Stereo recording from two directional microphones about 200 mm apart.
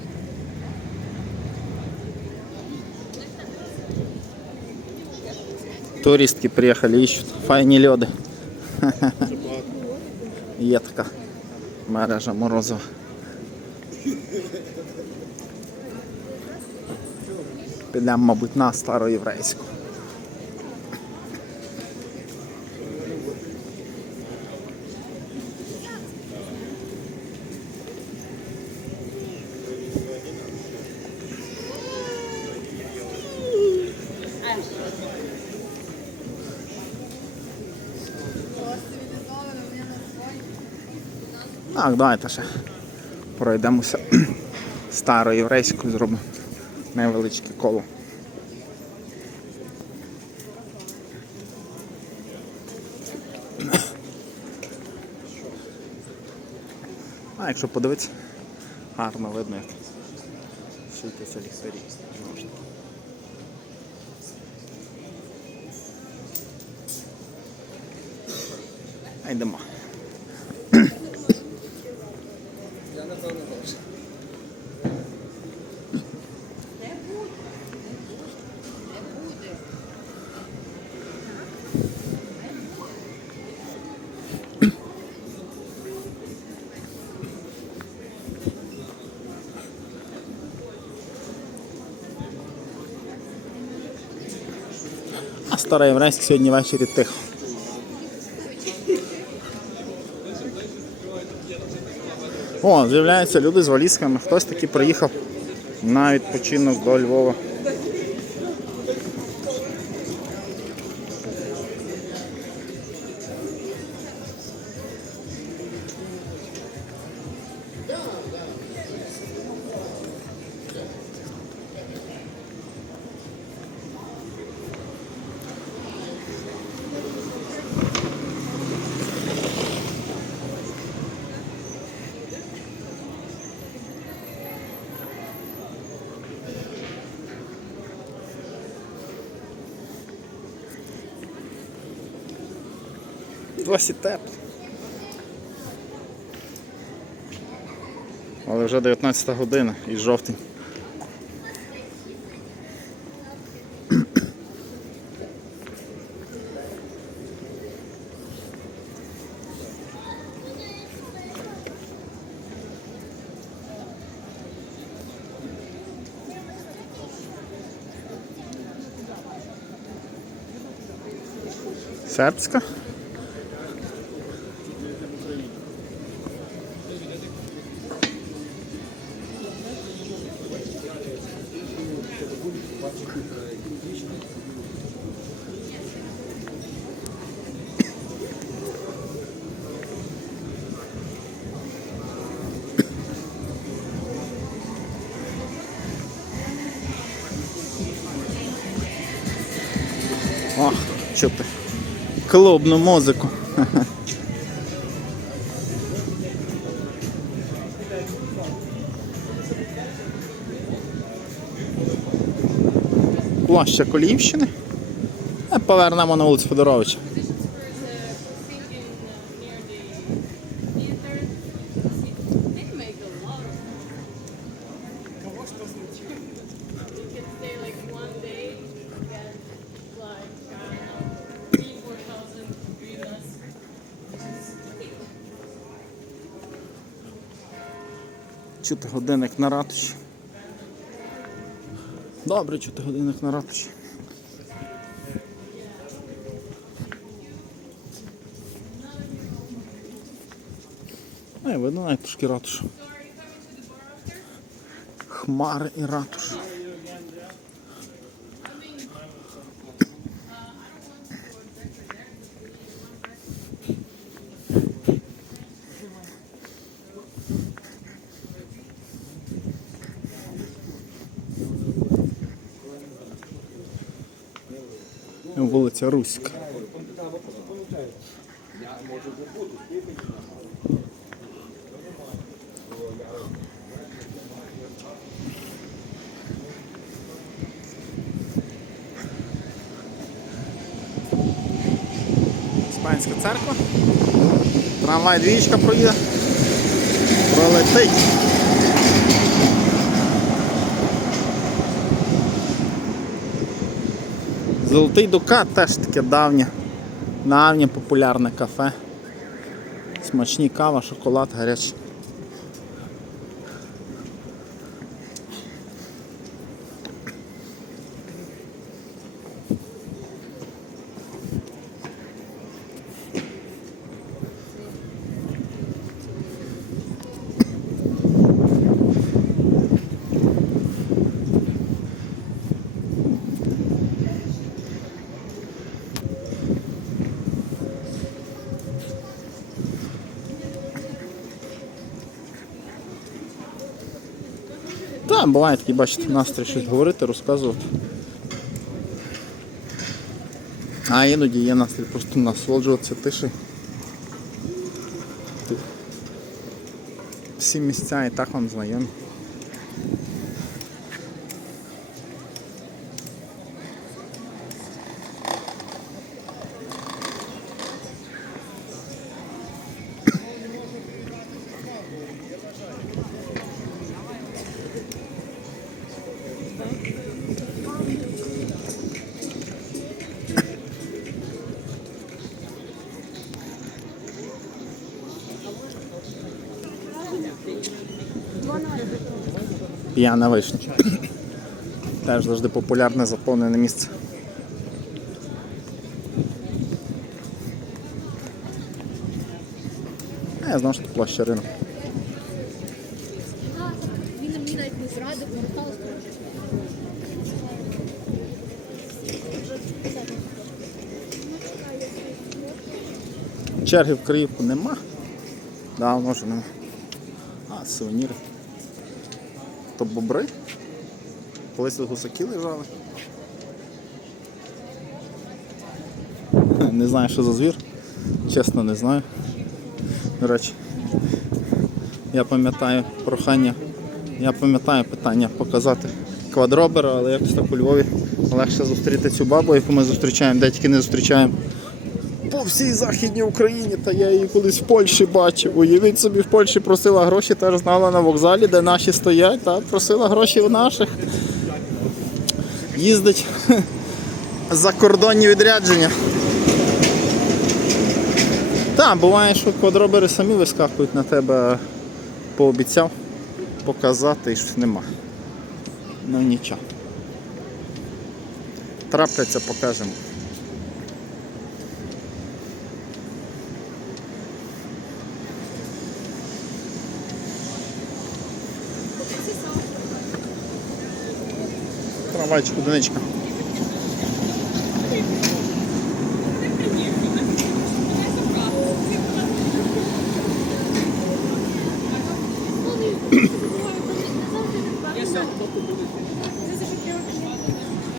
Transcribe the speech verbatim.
Туристки приехали, ищут файні льоди. Є така мережа морозова. Підемо, мабуть, на Староєврейську. Так, давайте ще пройдемося Староєврейською, зробимо невеличке коло. А якщо подивитися, гарно видно, як світяться ліхтарі. А йдемо. А Староєврейськ сьогодні ввечері тихо. О, з'являються люди з валізками. Хтось таки приїхав на відпочинок до Львова. Досить тепло. Але вже дев'ятнадцята година і жовтень. Сербська? Ох, чути клубну музику. Площа Коліївщини. А повернемо на вулицю Федоровича. Чути годинник на ратуші. Добре чути годинник на ратуші. Ай, видно навіть трошки ратушу. Хмари і ратуша. Вулиця Руська. Іспанська церква. Трамвай двічка проїде. Пролетить. Золотий Дукат теж таке давнє, давнє популярне кафе. Смачні кава, шоколад, гарячий. Так, буває такі, бачите, настрій щось говорити, розказувати. А іноді є настрій просто насолоджуватися тишею. Всі місця і так вам знайомі. П'яна вишня. Теж завжди популярне заповнене місце. А я знав, що тут площа ринок. Він мені навіть не зрадив, поверталась трошки. Черги в Криївку нема. Давно вже нема. А, сувеніри. То бобри. Колись гусаки лежали. Не знаю, що за звір. Чесно, не знаю. До речі, я пам'ятаю прохання, я пам'ятаю питання показати квадробера, але якось так у Львові легше зустріти цю бабу, яку ми зустрічаємо, де тільки не зустрічаємо. По всій Західній Україні, та я її колись в Польщі бачив. Уявіть собі, в Польщі просила гроші, теж знала на вокзалі, де наші стоять, та просила гроші у наших. Їздить за кордонні відрядження. Так, буває, що квадробери самі вискакують на тебе, пообіцяв показати і щось нема. Ну нічого. Трапляться, покажемо. Трамвайчик, одиничка.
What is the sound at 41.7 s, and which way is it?
Speech, 20° left (ahead or behind).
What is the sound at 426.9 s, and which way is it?
Speech, 40° left (ahead or behind).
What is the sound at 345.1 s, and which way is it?
Speech, 30° left (ahead or behind).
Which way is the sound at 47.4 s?
15° left (ahead or behind).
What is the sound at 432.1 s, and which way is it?
Speech, 30° left (ahead or behind).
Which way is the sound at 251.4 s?
40° left (ahead or behind).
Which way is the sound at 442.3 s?
20° left (ahead or behind).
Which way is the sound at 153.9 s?
20° left (ahead or behind).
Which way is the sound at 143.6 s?
10° left (ahead or behind).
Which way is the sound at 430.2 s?
15° left (ahead or behind).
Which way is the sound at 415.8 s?
10° left (ahead or behind).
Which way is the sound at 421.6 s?
15° left (ahead or behind).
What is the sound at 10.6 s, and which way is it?
Speech, 25° left (ahead or behind).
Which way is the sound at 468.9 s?
15° left (ahead or behind).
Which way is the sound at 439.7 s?
5° right (ahead or behind).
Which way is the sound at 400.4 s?
20° left (ahead or behind).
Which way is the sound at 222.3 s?
20° left (ahead or behind).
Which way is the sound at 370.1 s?
20° left (ahead or behind).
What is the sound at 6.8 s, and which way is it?
Speech, 25° left (ahead or behind).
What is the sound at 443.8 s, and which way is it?
Speech, 30° left (ahead or behind).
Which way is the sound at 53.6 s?
35° left (ahead or behind).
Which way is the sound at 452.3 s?
30° left (ahead or behind).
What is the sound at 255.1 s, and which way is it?
Speech, 15° left (ahead or behind).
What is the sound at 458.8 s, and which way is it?
Speech, 25° left (ahead or behind).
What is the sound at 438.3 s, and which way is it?
Speech, 5° left (ahead or behind).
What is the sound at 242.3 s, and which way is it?
A man's voice, 25° left (ahead or behind).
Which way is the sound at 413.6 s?
30° left (ahead or behind).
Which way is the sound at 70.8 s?
15° left (ahead or behind).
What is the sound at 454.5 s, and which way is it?
Speech, 15° left (ahead or behind).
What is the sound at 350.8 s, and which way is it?
Speech, 25° left (ahead or behind).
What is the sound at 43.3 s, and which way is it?
Speech, 10° left (ahead or behind).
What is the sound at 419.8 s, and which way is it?
Speech, 15° left (ahead or behind).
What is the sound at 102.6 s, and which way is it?
Speech, 25° left (ahead or behind).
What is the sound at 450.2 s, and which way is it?
Speech, 40° left (ahead or behind).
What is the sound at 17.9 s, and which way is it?
Speech, 15° left (ahead or behind).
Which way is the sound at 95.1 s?
25° left (ahead or behind).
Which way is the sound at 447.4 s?
5° left (ahead or behind).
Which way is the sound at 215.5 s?
25° left (ahead or behind).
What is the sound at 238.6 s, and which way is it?
Speech, 20° left (ahead or behind).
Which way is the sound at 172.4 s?
15° left (ahead or behind).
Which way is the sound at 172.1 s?
Centre (ahead or behind).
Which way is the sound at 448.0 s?
30° left (ahead or behind).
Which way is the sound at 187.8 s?
10° left (ahead or behind).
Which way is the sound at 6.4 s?
Centre (ahead or behind).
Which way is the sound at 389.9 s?
30° left (ahead or behind).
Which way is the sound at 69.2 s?
10° left (ahead or behind).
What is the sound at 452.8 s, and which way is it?
Speech, 30° left (ahead or behind).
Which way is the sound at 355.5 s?
30° left (ahead or behind).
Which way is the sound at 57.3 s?
10° left (ahead or behind).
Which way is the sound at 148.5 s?
5° left (ahead or behind).